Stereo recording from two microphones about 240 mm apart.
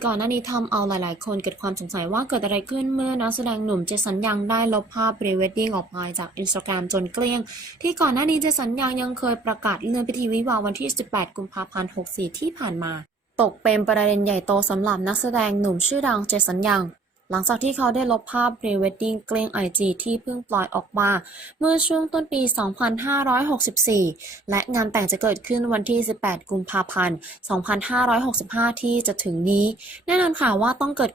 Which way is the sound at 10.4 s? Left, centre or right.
Centre.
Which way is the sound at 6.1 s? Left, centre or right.
Centre.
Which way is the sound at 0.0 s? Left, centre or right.
Centre.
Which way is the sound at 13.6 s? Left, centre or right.
Centre.